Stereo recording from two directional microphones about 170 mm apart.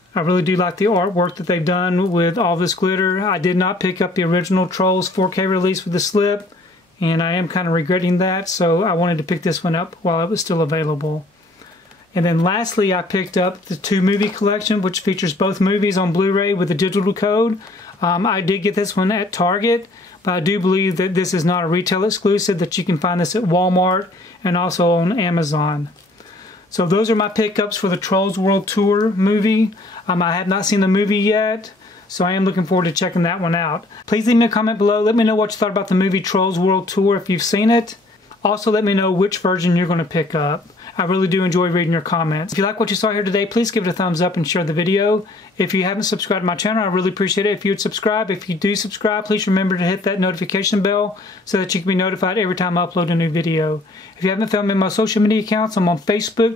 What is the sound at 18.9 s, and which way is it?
Speech, 20° left (ahead or behind).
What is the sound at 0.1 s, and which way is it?
Speech, 20° left (ahead or behind).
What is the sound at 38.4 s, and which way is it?
Speech, 20° left (ahead or behind).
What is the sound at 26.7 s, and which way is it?
Speech, 20° left (ahead or behind).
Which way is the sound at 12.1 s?
25° left (ahead or behind).